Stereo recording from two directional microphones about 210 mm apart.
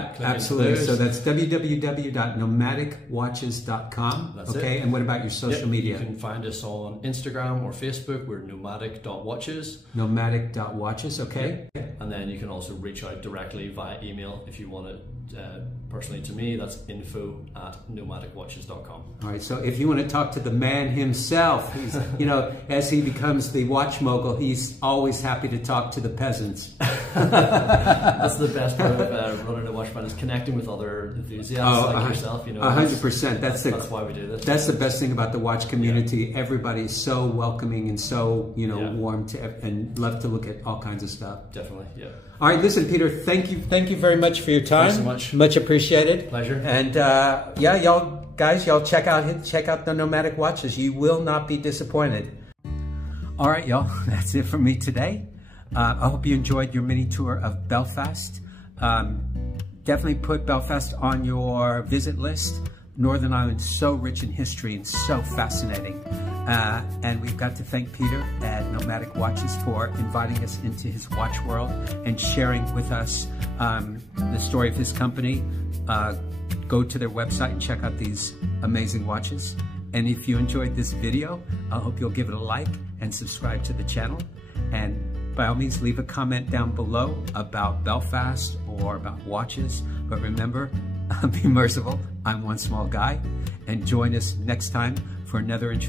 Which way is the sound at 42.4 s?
15° left (ahead or behind).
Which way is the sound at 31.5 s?
10° left (ahead or behind).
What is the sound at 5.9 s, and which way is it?
Speech, centre (ahead or behind).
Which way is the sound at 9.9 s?
15° left (ahead or behind).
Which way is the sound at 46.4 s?
10° left (ahead or behind).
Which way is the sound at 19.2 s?
15° left (ahead or behind).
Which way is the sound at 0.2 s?
15° left (ahead or behind).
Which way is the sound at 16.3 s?
10° left (ahead or behind).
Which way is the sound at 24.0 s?
15° left (ahead or behind).